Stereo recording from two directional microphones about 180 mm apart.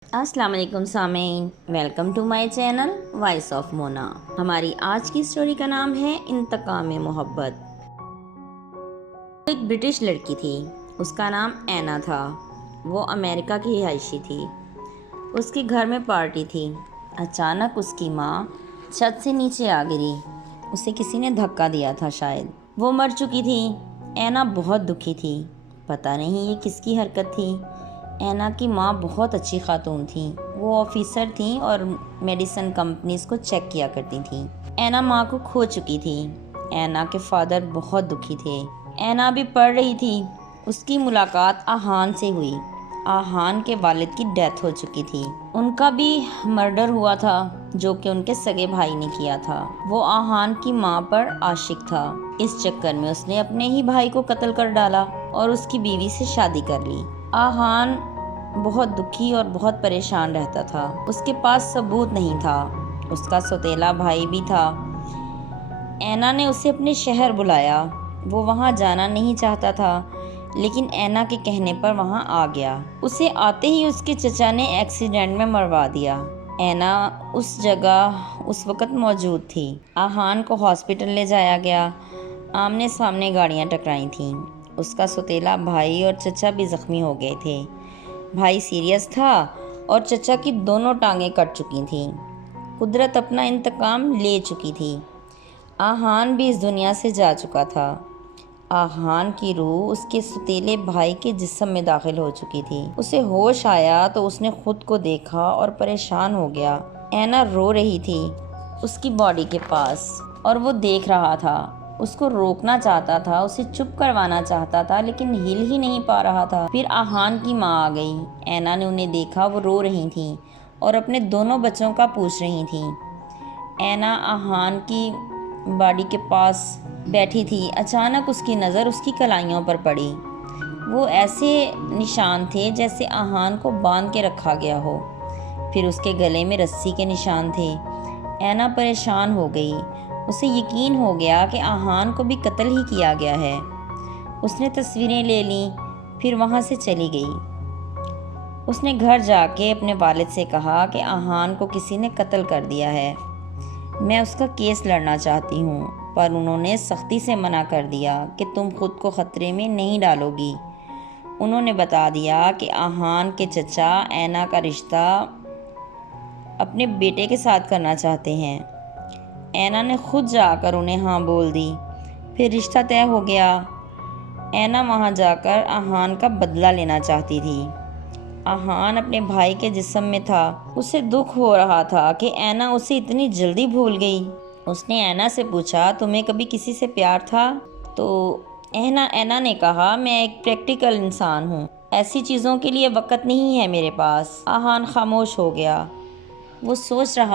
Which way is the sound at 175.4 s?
40° right (ahead or behind).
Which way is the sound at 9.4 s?
10° right (ahead or behind).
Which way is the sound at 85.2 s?
40° right (ahead or behind).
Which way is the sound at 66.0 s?
30° right (ahead or behind).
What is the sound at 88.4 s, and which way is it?
Speech, 40° right (ahead or behind).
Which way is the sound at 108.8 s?
25° right (ahead or behind).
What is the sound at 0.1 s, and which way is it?
A woman's voice, 10° right (ahead or behind).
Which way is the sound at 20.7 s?
25° right (ahead or behind).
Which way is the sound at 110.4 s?
25° right (ahead or behind).